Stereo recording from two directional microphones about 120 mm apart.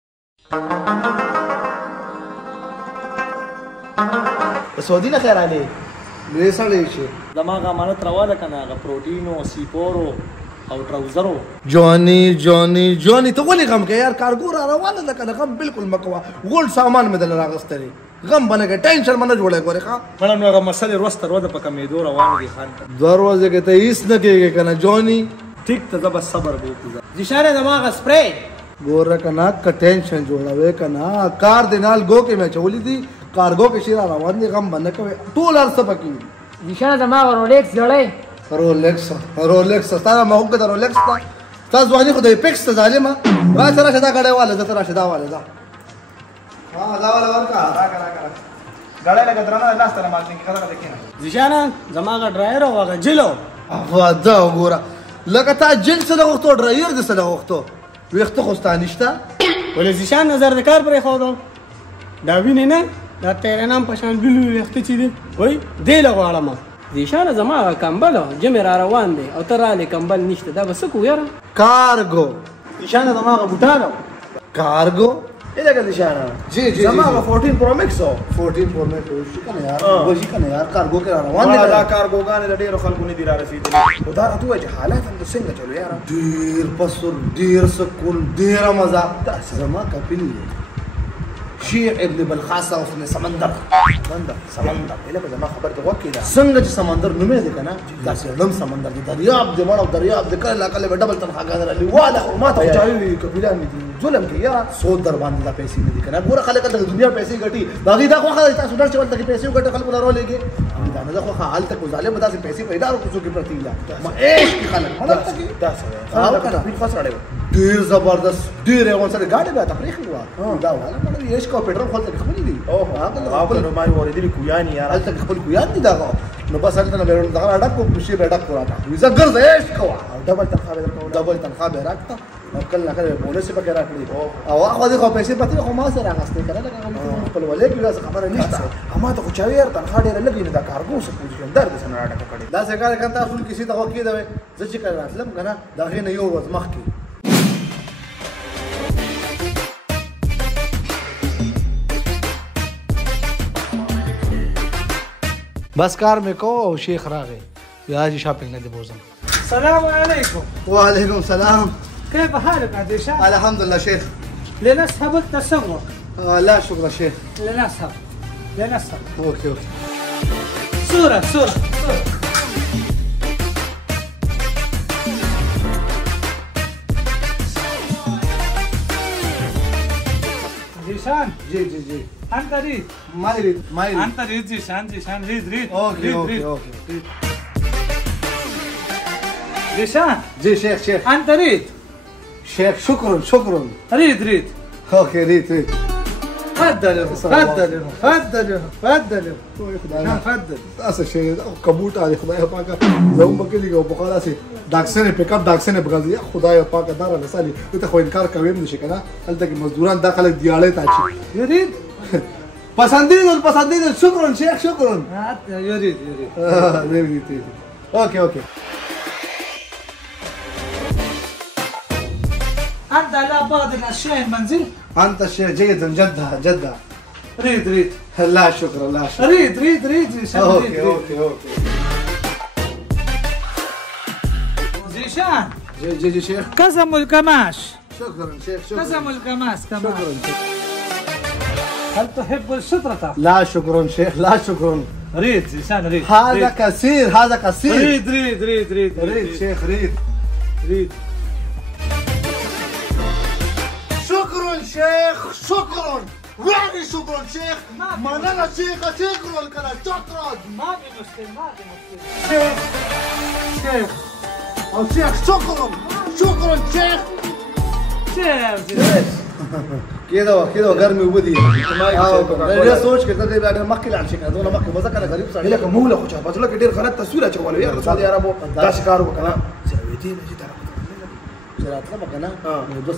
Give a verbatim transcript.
سعودي نه خیر علي لوی سړی شي دماغ امانت راواله کنه هغه پروتینو سیپورو او ټراوزرو جوني جوني جوني ته ولې غم کې یار کارګور راواله ده کنه غم بالکل مکوا ګول سامان مې دل راغستري غم باندې ټینشن باندې جوړه غوري ښا مړه نو هغه مسله روسته روده په کمې دور روان دي خان دروازه کې ته هیڅ نه کېږي کنه جوني ٹھیک ته زب صبر وکړه ځشاره دماغ سپری ګور کنه ک ټینشن جوړوي کنه کار دینال گو کې مې چولې دي کارګو کې شیرا روان دي غم باندې کوي ټول ارسه پکې نشانه دماغ رولیکس جوړي رولیکس رولیکس ستاره ما وګړه رولیکس تا تاسو باندې خدای پیکس ته ظالما را سره شدا غړې واله زه سره شدا واله دا ها دا واله ورکا را کرا کرا غړې لګ درنه لاس سره مال کې خبره وکړه نشانه دماغ ډرایور او غجلو افا دا وګوره لکه تا جنس له وختو ډرایور د سره وختو وخت خو ستانشته ولې ځشان نظر د کار پرې خو دا ویني نه دا تیرے نام پشان بلو وخت چي دي وای دی لغواړم ځشان زما کمبل جمع را روان دي او تراله کمبل نشته دا بس کو یاره کارګو ځشان زما بوتانو کارګو الګا ځشان جی جی زما چودہ پرو میکس او چودہ پرو میکس کنه یار وځي کنه یار کارګو کې روان دي دا کارګو غانه ډېر خلکو نه دي را رسیدلي او دا ته چې حالات هم څنګه چلو یار ډېر پسور ډېر سکون ډېر مزه تاسو زما کپل شيخ ابن بالخاصه او سمندر سمندر سمندر اله په ما خبر ته وکیلا څنګه چې سمندر نومې دي کنه تاسو لم سمندر دي دریاب دي مړو دریاب دي کله کله ډبل تنخواګان لري والا ما ته چاوي کپیلان دي ظلم کې یا سو در باندې دا پیسې نه دي کنه ګوره خلک د دنیا پیسې ګټي باغی دا خو خلک تاسو درچ ولته پیسې ګټي خلک ورو لګي دا نه خو حال تک ظالم داسې پیسې پیدا ورکو کې پرتیلا ما ایش کی خلک مطلب ته دا سره او کنه په خاص راړي ډیر زبردست ډیر یو سره گاډي به تفریح کړو دا والا مړ ایش کو پټرول خپل خپل دي او هغه خپل نو ما ورېدلی کویانی یار هلته خپل کویان دي دا نو بس هلته نه بیرون دا اډک کو شي به ډک وراته ویزا ګرځ ایش کو ډبل تنخواه به ډبل تنخواه به راکته او کله کله بونس په کې راکړي او هغه د خو پیسې پته خو ما سره راغستې کړه لکه خپل ولې کې خبره نشته اما ته خو چا وير تنخواه ډېر لګي نه دا کارګو څه پوزیشن درد سره راټک کړي دا څنګه کړه تاسو کسی ته وکړي دا زه چې کړه راتلم کنه دا غي نه یو ورځ مخ کې بس کار میں کو او شیخ راغی یا جی شاپنگ نه دی بوزم السلام علیکم وعلیکم السلام كيف حالك عبد الشافي؟ الحمد لله شيخ لنسحب التسوق آه لا شكرا شيخ لنسحب لنسحب اوكي اوكي صورة صورة صورة جيشان جي جي جي انت ريد ما يريد ما يريد انت ريد جيشان جيشان ريد ريد اوكي ريد اوكي ريد. اوكي جيشان جي شيخ شيخ انت ريد شيخ شكرا شكرا ريد ريد اوكي ريد ريد تفضل تفضل تفضل تفضل تفضل تاسو شي کبوټ علي خدای پاک زوم بکلی کو په خلاصي ډاکسن پیک اپ ډاکسن بغلي خدای پاک دار لسالي ته خو انکار کوي نشي کنه هلته کې مزدوران داخله دیاله تاچي يريد پسندیدل پسندیدل شکرا شیخ شکرا يريد يريد يريد اوكي اوكي أنت لا بعض الأشياء المنزل؟ أنت الشيء جيدا جدا جدا ريد ريد لا شكرا لا شكرا ريد ريد ريد زيشان أوكي ريد أوكي أوكي زيشان جي جي جي شيخ قسم القماش شكرا شيخ شكرا قسم القماش كمان شكرا هل تحب الشطرة؟ لا شكرا شيخ لا شكرا ريد زيشان ريد هذا ريد. كثير هذا كثير ريد ريد ريد ريد ريد, ريد شيخ ريد ريد شكرا شيخ شكرا يعني شكرا شيخ منانا شيخ شكرا كلا شكرا ما في مشكلة ما في مشكلة شيخ شيخ او شيخ شكرا شكرا شيخ شيخ كده كده गर्मी وبدي اه सोच के तदे अगर मक्के लाल शिका दोना मक्के मजा करा गरीब साड़ी लेके मूला खुचा बचला के ढेर गलत तस्वीर चवल यार सादे यार वो दा शिकार को कना सेवेती ने जी तरह जरा मतलब कना दो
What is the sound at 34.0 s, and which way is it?
A woman's voice, 5° left (ahead or behind).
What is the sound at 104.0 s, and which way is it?
A man's voice, centre (ahead or behind).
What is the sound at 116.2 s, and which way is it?
A man's voice, 5° left (ahead or behind).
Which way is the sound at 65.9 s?
5° left (ahead or behind).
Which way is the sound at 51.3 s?
Centre (ahead or behind).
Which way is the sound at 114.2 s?
Centre (ahead or behind).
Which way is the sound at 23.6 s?
5° left (ahead or behind).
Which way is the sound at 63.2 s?
55° left (ahead or behind).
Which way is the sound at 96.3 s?
5° left (ahead or behind).